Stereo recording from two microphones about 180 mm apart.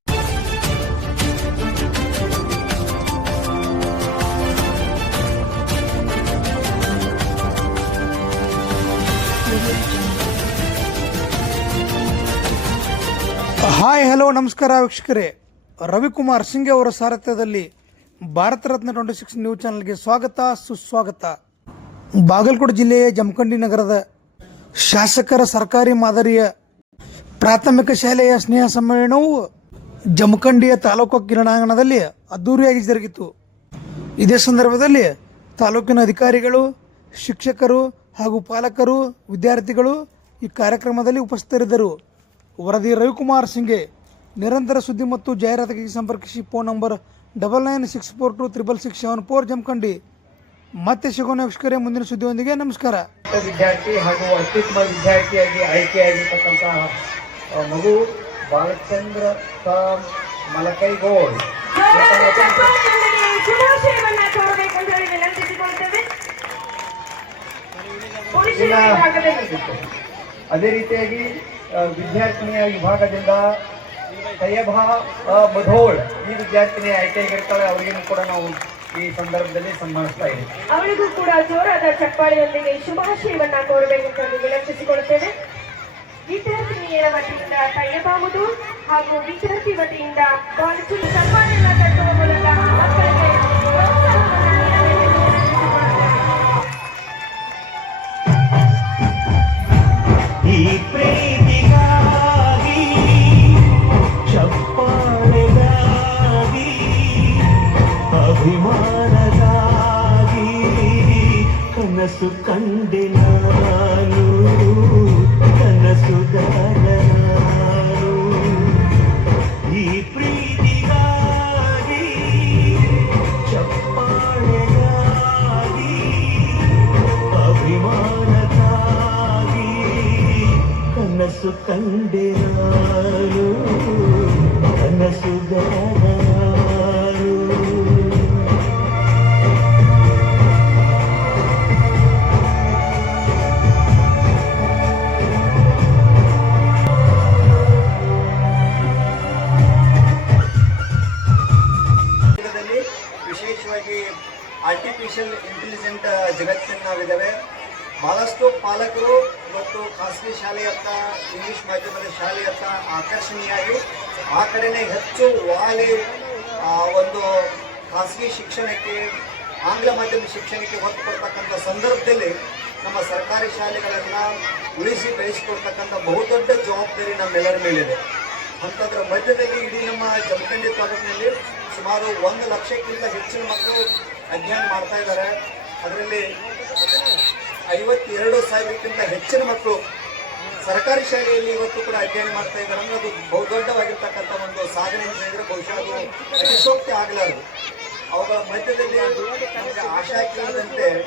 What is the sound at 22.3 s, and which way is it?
A man's voice, 30° left (ahead or behind).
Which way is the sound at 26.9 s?
30° left (ahead or behind).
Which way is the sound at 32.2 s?
25° left (ahead or behind).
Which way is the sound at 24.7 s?
45° left (ahead or behind).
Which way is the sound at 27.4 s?
45° left (ahead or behind).